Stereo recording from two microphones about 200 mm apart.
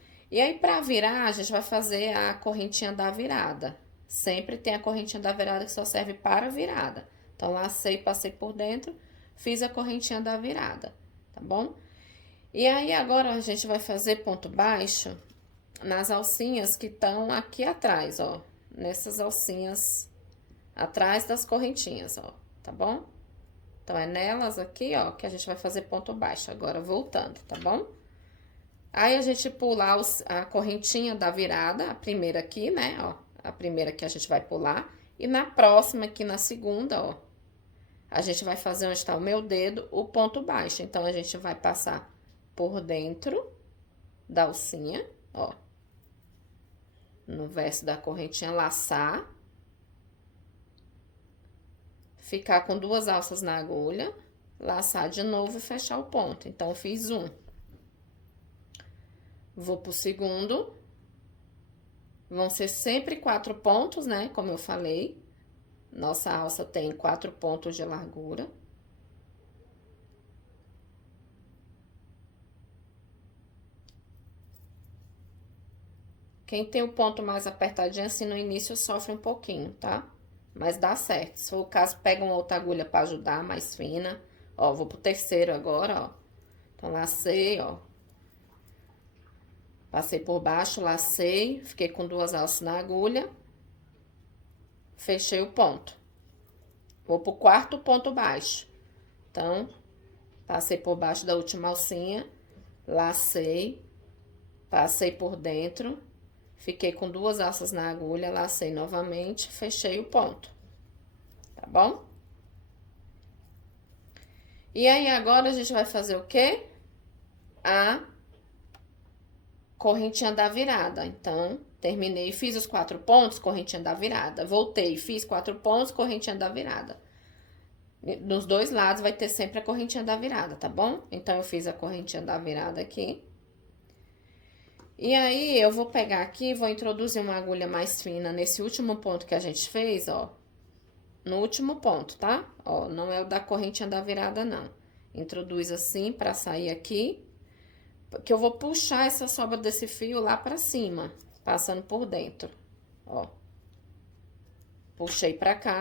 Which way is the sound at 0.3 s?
45° left (ahead or behind).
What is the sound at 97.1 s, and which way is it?
A woman's voice, 45° left (ahead or behind).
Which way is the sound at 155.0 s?
45° left (ahead or behind).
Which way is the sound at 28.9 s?
45° left (ahead or behind).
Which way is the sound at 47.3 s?
45° left (ahead or behind).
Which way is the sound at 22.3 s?
45° left (ahead or behind).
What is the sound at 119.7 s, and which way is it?
A woman's voice, 40° left (ahead or behind).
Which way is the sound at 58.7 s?
45° left (ahead or behind).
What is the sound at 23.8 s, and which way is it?
A woman's voice, 45° left (ahead or behind).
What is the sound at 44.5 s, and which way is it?
Speech, 45° left (ahead or behind).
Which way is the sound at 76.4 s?
45° left (ahead or behind).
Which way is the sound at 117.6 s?
45° left (ahead or behind).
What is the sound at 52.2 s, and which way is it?
Speech, 45° left (ahead or behind).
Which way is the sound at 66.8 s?
45° left (ahead or behind).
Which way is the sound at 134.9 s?
45° left (ahead or behind).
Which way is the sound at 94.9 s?
45° left (ahead or behind).